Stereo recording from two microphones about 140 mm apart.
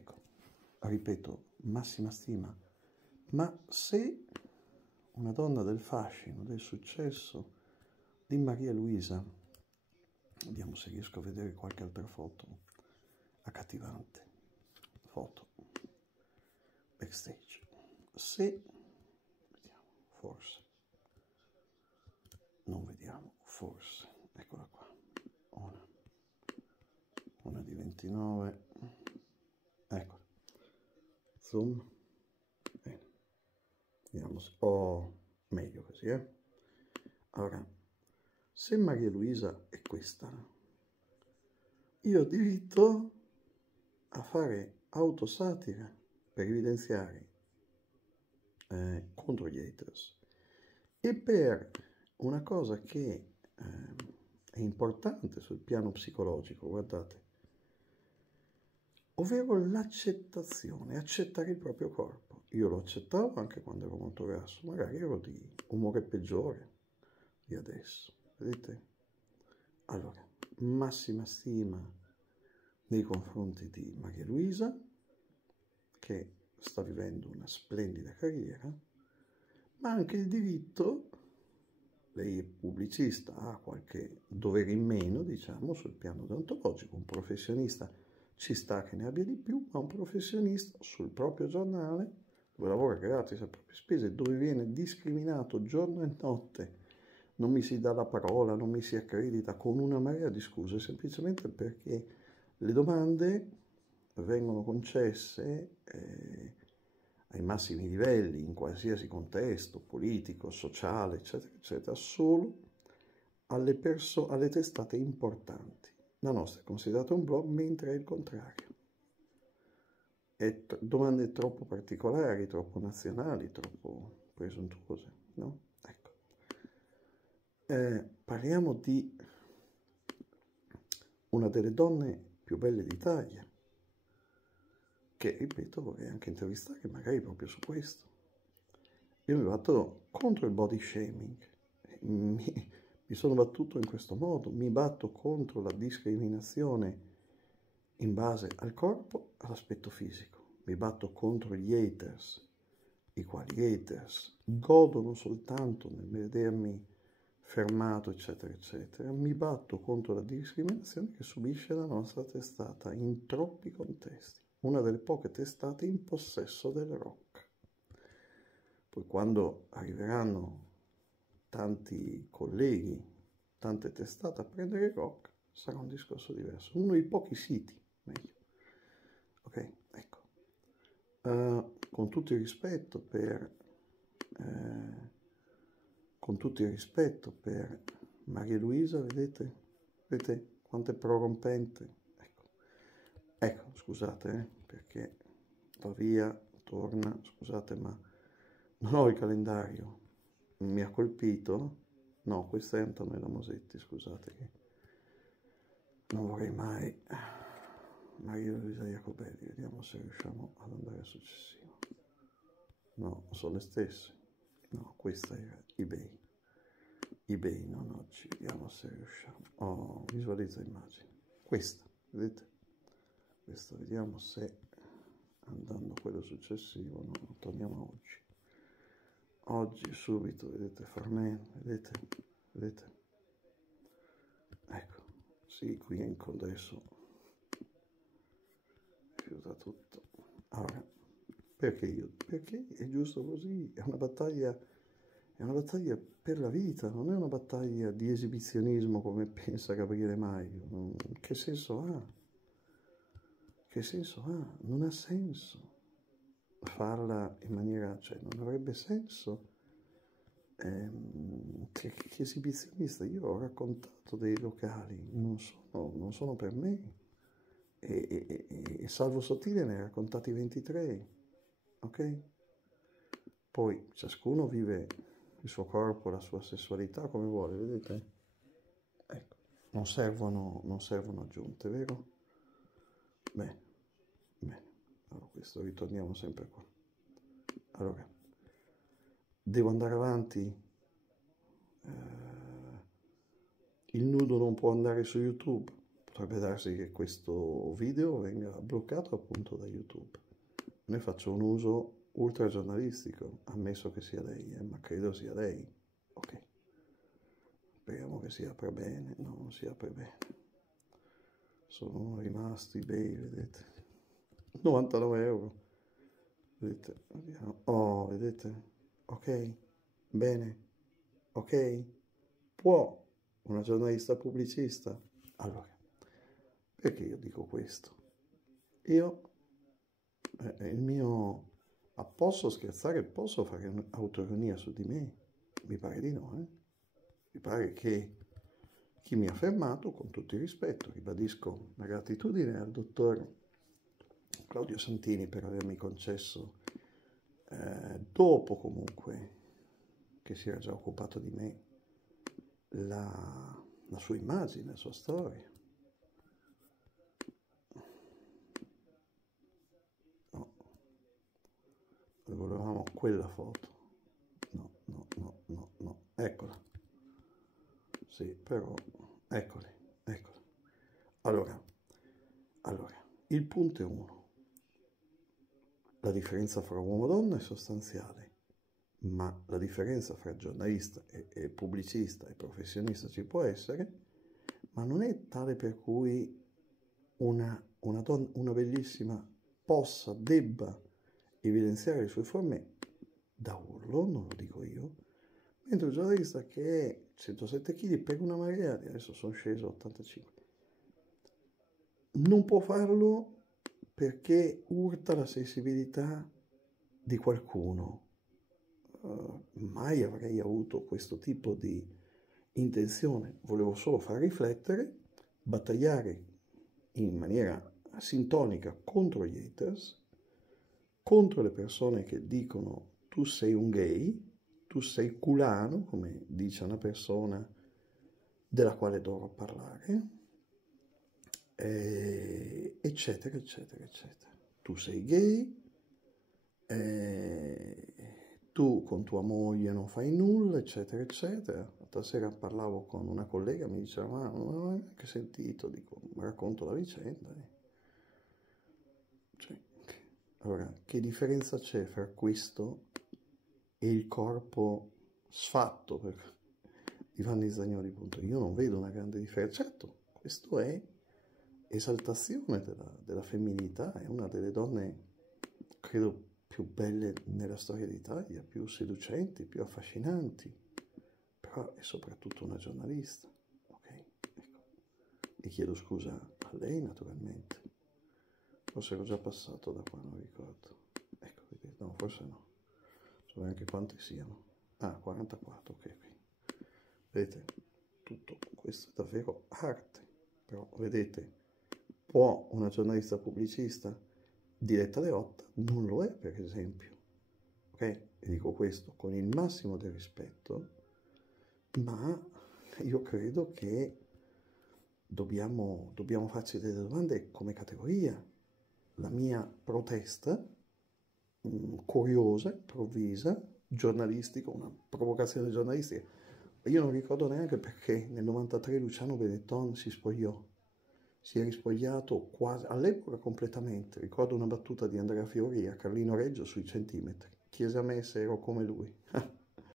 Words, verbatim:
Ecco, ripeto, massima stima, ma se una donna del fascino, del successo, di Maria Luisa, vediamo se riesco a vedere qualche altra foto accattivante, foto backstage, se, vediamo, forse, non vediamo, forse, eccola qua, una, una di ventinove, eccola, zoom, bene, vediamo se, oh, meglio così, eh, allora, se Maria Luisa è questa, io ho diritto a fare autosatira per evidenziare eh, contro gli haters e per una cosa che eh, è importante sul piano psicologico, guardate, ovvero l'accettazione, accettare il proprio corpo. Io lo accettavo anche quando ero molto grasso, magari ero di umore peggiore di adesso, vedete? Allora, massima stima nei confronti di Maria Luisa, che sta vivendo una splendida carriera, ma anche il diritto, lei è pubblicista, ha qualche dovere in meno, diciamo, sul piano deontologico, un professionista ci sta che ne abbia di più, ma un professionista sul proprio giornale, dove lavora gratis a proprie spese, dove viene discriminato giorno e notte, non mi si dà la parola, non mi si accredita, con una marea di scuse, semplicemente perché le domande vengono concesse eh, ai massimi livelli, in qualsiasi contesto, politico, sociale, eccetera, eccetera, solo alle, alle testate importanti. La nostra è considerata un blog, mentre è il contrario. È domande troppo particolari, troppo nazionali, troppo presuntuose, no? Ecco. Eh, parliamo di una delle donne più belle d'Italia, che, ripeto, vorrei anche intervistare magari proprio su questo. Io mi batto contro il body shaming, mi, mi sono battuto in questo modo, mi batto contro la discriminazione in base al corpo, all'aspetto fisico, mi batto contro gli haters, i quali haters godono soltanto nel vedermi fermato, eccetera, eccetera. Mi batto contro la discriminazione che subisce la nostra testata in troppi contesti. Una delle poche testate in possesso del rock. Poi quando arriveranno tanti colleghi, tante testate a prendere il rock, sarà un discorso diverso. Uno dei pochi siti, meglio. Ok, ecco. Uh, con tutto il rispetto per... Eh, con tutto il rispetto per Maria Luisa, vedete? Vedete quanto è prorompente? Ecco, ecco scusate, eh, perché va via, torna, scusate, ma non ho il calendario, mi ha colpito, no, questa è Antonella Mosetti, scusate, che non vorrei mai, Maria Luisa Jacobelli, vediamo se riusciamo ad andare al successivo, no, sono le stesse. No, questa era eBay. eBay, non oggi. Vediamo se riusciamo. Oh, visualizza immagine. Questa, vedete? Questa, vediamo se andando a quello successivo, no, torniamo a oggi. Oggi, subito, vedete, Farman, vedete? Vedete? Ecco, sì, qui in adesso chiusa tutto. Allora, perché io? Perché è giusto così, è una battaglia, è una battaglia per la vita, non è una battaglia di esibizionismo come pensa Gabriele Maio. Che senso ha? Che senso ha? Non ha senso farla in maniera, cioè non avrebbe senso. Ehm, che, che esibizionista, io ho raccontato dei locali, non sono, non sono per me, e, e, e, e Salvo Sottile ne ha raccontati ventitré. Ok? Poi ciascuno vive il suo corpo, la sua sessualità come vuole, vedete? Ecco, non servono, non servono aggiunte, vero? Beh, Bene, allora questo ritorniamo sempre qua. Allora, devo andare avanti, eh, il nudo non può andare su YouTube, potrebbe darsi che questo video venga bloccato appunto da YouTube. Ne faccio un uso ultra giornalistico, ammesso che sia lei, eh, ma credo sia lei. Ok, speriamo che si apra bene. No, non si apre bene, sono rimasti bei, vedete, novantanove euro, vedete, vediamo. Oh, vedete, ok, bene, ok, può una giornalista pubblicista. Allora, perché io dico questo? Io eh, il mio ah, posso scherzare, posso fare un'autoironia su di me? Mi pare di no, eh? Mi pare che chi mi ha fermato, con tutto il rispetto, ribadisco la gratitudine al dottor Claudio Santini per avermi concesso, eh, dopo comunque che si era già occupato di me, la, la sua immagine, la sua storia. No, volevamo quella foto. No, no, no, no, no, eccola. Sì, però, eccole, eccole. Allora, allora, il punto è uno. La differenza fra uomo e donna è sostanziale, ma la differenza fra giornalista e, e pubblicista e professionista ci può essere, ma non è tale per cui una, una donna, una bellissima, possa, debba evidenziare le sue forme da urlo, non lo dico io, mentre un giornalista che è centosette chili per una marea, adesso sono sceso a ottantacinque, non può farlo perché urta la sensibilità di qualcuno. Uh, mai avrei avuto questo tipo di intenzione, volevo solo far riflettere, battagliare in maniera sintonica contro gli haters, contro le persone che dicono tu sei un gay, tu sei culano, come dice una persona della quale dovrò parlare, eh, eccetera, eccetera, eccetera. Tu sei gay, eh, tu con tua moglie non fai nulla, eccetera, eccetera. L'altra sera parlavo con una collega, mi diceva, ma non ho neanche sentito, dico, racconto la vicenda. Cioè, allora, che differenza c'è fra questo e il corpo sfatto di Vanni Zagnoli? Punto. Io non vedo una grande differenza. Certo, questo è esaltazione della, della femminilità, è una delle donne, credo, più belle nella storia d'Italia, più seducenti, più affascinanti, però è soprattutto una giornalista. Okay? Ecco. E chiedo scusa a lei, naturalmente. Forse ero già passato da qua, non ricordo. Ecco, vedete, no, forse no. So neanche quanti siano. Ah, quarantaquattro, ok, ok. Vedete, tutto questo è davvero arte. Però, vedete, può una giornalista pubblicista? Diletta Leotta non lo è, per esempio. Ok? E dico questo con il massimo del rispetto, ma io credo che dobbiamo, dobbiamo farci delle domande come categoria. La mia protesta, mh, curiosa, improvvisa, giornalistica, una provocazione giornalistica. Io non ricordo neanche perché nel novantatré Luciano Benetton si spogliò. Si è rispogliato quasi, all'epoca completamente. Ricordo una battuta di Andrea Fiori a Carlino Reggio sui centimetri. Chiese a me se ero come lui.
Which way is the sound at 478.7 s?
30° right (ahead or behind).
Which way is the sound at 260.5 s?
25° right (ahead or behind).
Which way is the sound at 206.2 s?
15° right (ahead or behind).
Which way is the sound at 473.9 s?
30° right (ahead or behind).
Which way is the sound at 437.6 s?
35° right (ahead or behind).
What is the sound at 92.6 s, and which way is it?
Speech, 15° right (ahead or behind).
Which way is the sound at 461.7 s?
30° right (ahead or behind).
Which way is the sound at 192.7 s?
15° right (ahead or behind).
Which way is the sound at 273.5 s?
20° right (ahead or behind).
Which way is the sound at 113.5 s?
20° right (ahead or behind).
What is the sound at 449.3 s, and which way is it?
Speech, 35° right (ahead or behind).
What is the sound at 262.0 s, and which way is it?
Speech, 20° right (ahead or behind).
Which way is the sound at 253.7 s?
20° right (ahead or behind).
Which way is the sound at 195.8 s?
15° right (ahead or behind).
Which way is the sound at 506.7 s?
30° right (ahead or behind).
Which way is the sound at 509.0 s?
30° right (ahead or behind).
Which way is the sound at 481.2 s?
30° right (ahead or behind).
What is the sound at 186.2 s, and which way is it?
Speech, 20° right (ahead or behind).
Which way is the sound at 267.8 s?
20° right (ahead or behind).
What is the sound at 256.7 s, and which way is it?
Speech, 20° right (ahead or behind).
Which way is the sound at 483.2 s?
35° right (ahead or behind).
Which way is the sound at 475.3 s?
30° right (ahead or behind).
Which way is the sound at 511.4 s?
30° right (ahead or behind).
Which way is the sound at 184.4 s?
20° right (ahead or behind).